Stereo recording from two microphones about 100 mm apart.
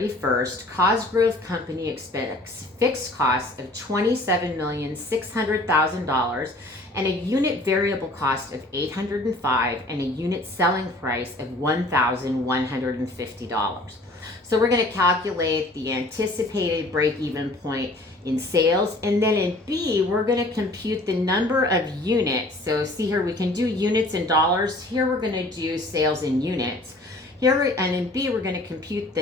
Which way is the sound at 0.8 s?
35° right (ahead or behind).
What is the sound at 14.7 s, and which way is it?
A woman's voice, 35° right (ahead or behind).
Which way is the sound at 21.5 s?
35° right (ahead or behind).